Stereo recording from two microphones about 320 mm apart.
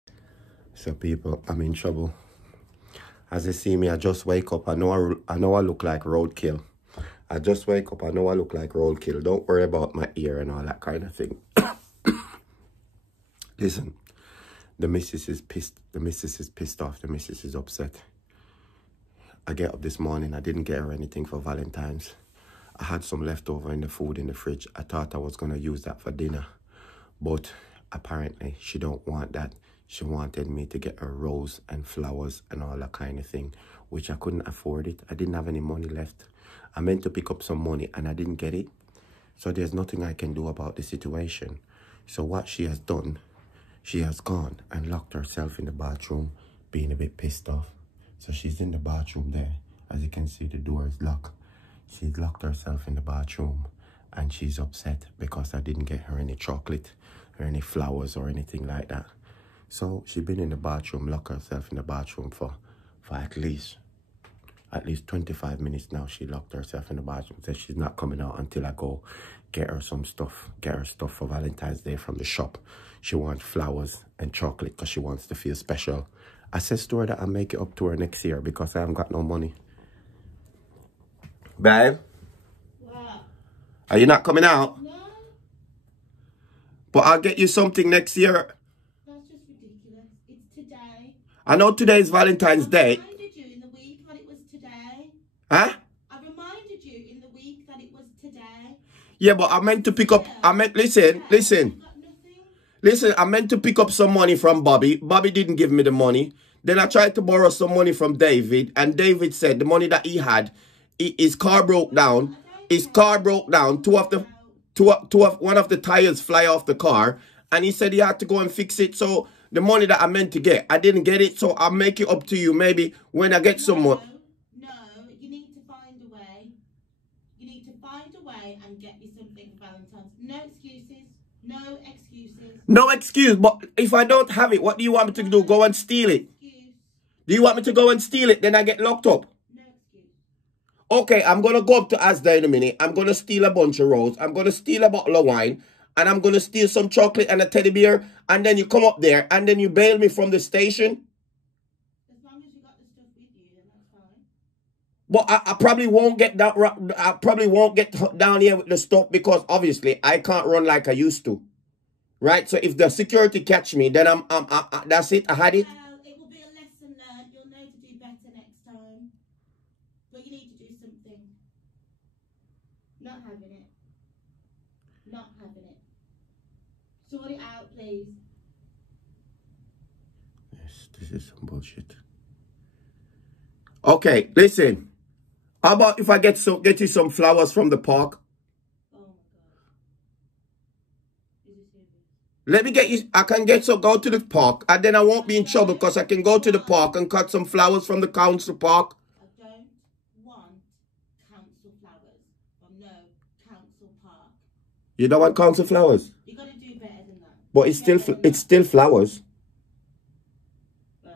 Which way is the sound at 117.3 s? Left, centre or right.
Centre.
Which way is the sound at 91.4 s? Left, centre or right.
Centre.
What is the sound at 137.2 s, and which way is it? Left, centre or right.
A man's voice, centre.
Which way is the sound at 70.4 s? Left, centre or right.
Centre.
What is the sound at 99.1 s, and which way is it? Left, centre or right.
Speech, centre.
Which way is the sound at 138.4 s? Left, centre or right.
Centre.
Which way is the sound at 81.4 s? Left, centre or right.
Centre.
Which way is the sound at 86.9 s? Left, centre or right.
Centre.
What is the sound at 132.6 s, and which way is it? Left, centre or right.
A man's voice, centre.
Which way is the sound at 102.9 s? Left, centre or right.
Centre.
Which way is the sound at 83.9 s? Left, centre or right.
Centre.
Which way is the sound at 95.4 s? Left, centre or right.
Centre.